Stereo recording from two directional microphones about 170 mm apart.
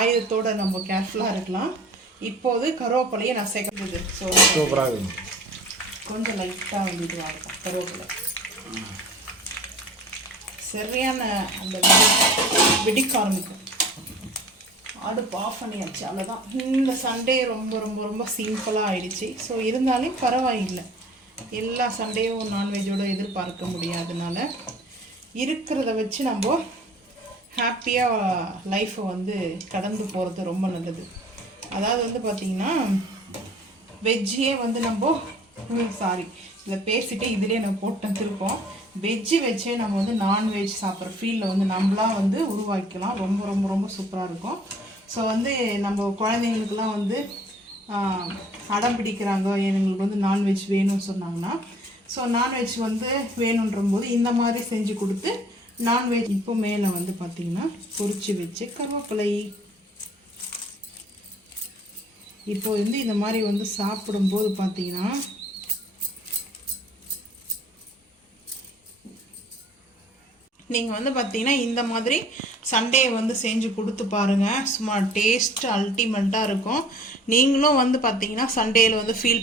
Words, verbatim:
ஆயத்தோடு நம்ம கேர்ஃபுல்லாக இருக்கலாம். இப்போது கருவேப்பிலையை நான் சேர்க்குறது ஸோ சூப்பராக கொஞ்சம் லைட்டாக வந்து இதுவாக கருவேப்பிலை சரியான அந்த வெடிக்க ஆரம்பிக்கும். அடுப்பு ஆஃப் பண்ணியாச்சு, அவ்வளோதான். இந்த சண்டே ரொம்ப ரொம்ப ரொம்ப சிம்பிளாக ஆயிடுச்சு. ஸோ இருந்தாலும் பரவாயில்லை, எல்லா சண்டேயும் நான்வெஜ்ஜோடு எதிர்பார்க்க முடியாதனால இருக்கிறத வச்சு நம்ம ஹாப்பியாக லைஃப்பை வந்து கடந்து போகிறது ரொம்ப நல்லது. அதாவது வந்து பார்த்திங்கன்னா வெஜ்ஜே வந்து நம்ம சாரி இதில் பேசிவிட்டு இதிலே நான் போட்டேன் திருப்போம். வெஜ்ஜு வச்சே நம்ம வந்து நான்வெஜ் சாப்பிட்ற ஃபீலில் வந்து நம்மளாம் வந்து உருவாக்கிக்கலாம். ரொம்ப ரொம்ப ரொம்ப சூப்பராக இருக்கும். ஸோ வந்து நம்ம குழந்தைங்களுக்கெல்லாம் வந்து அடம் பிடிக்கிறாங்க, எங்களுக்கு வந்து நான்வெஜ் வேணும்னு சொன்னாங்கன்னா, ஸோ நான்வெஜ் வந்து வேணுன்ற போது இந்த மாதிரி செஞ்சு கொடுத்து நான்வெஜ் இப்போ மேலே வந்து பார்த்திங்கன்னா பொரிச்சு வச்சு கருவேப்பிலை இப்போ வந்து இந்த மாதிரி வந்து சாப்பிடும்போது பார்த்திங்கன்னா நீங்கள் வந்து பார்த்தீங்கன்னா இந்த மாதிரி சண்டே வந்து செஞ்சு கொடுத்து பாருங்கள். சும்மா டேஸ்ட் அல்டிமேட்டாக இருக்கும். நீங்களும் வந்து பார்த்தீங்கன்னா சண்டேயில் வந்து ஃபீல்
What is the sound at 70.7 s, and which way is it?
A woman's voice, 50° left (ahead or behind).